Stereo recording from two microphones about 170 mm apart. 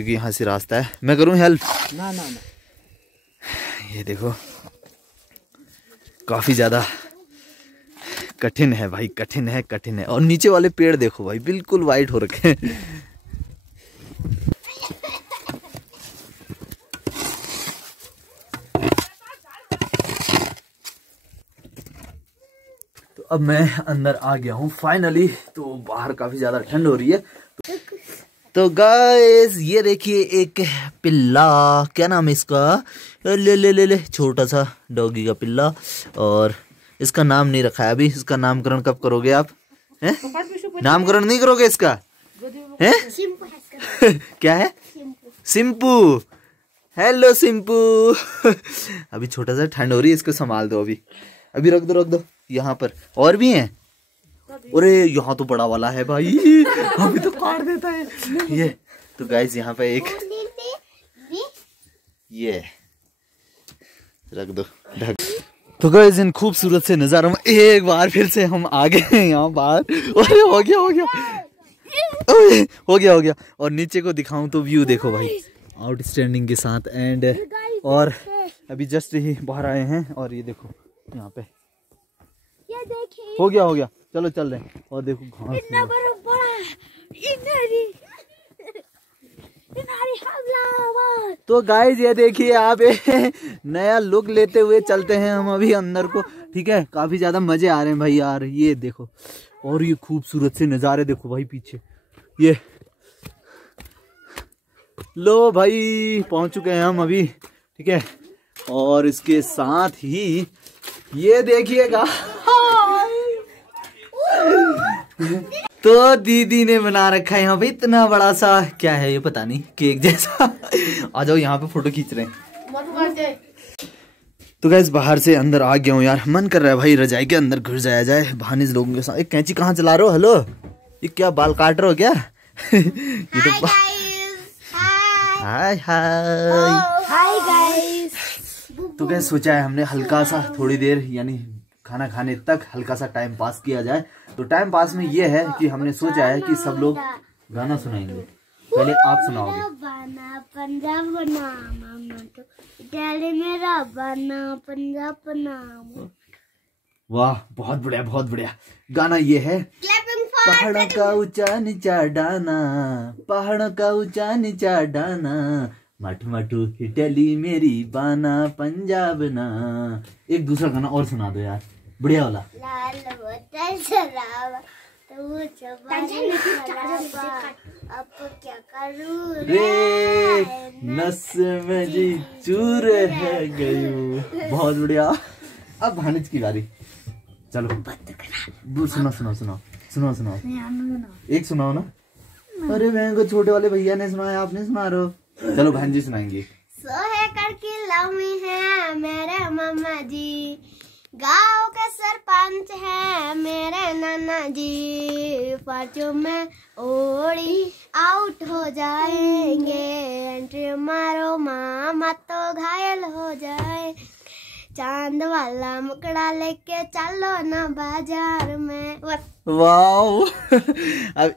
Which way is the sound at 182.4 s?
15° left (ahead or behind).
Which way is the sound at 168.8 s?
Centre (ahead or behind).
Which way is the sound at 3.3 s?
10° left (ahead or behind).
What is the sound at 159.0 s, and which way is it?
Mantra, 20° left (ahead or behind).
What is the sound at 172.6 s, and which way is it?
Speech, centre (ahead or behind).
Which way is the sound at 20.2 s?
30° right (ahead or behind).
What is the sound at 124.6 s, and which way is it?
Speech, 10° left (ahead or behind).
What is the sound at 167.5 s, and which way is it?
Mantra, 15° left (ahead or behind).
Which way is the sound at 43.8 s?
10° left (ahead or behind).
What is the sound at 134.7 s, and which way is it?
Child singing, 15° right (ahead or behind).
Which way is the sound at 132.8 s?
15° left (ahead or behind).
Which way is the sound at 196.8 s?
Centre (ahead or behind).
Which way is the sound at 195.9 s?
35° left (ahead or behind).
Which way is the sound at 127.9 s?
15° left (ahead or behind).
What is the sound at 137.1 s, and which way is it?
Speech, 20° left (ahead or behind).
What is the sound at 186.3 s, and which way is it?
Speech, 10° left (ahead or behind).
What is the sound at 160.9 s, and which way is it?
Mantra, 15° left (ahead or behind).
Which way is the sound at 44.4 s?
15° left (ahead or behind).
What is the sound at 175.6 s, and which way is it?
Speech, 5° left (ahead or behind).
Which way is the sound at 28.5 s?
5° left (ahead or behind).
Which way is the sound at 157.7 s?
35° left (ahead or behind).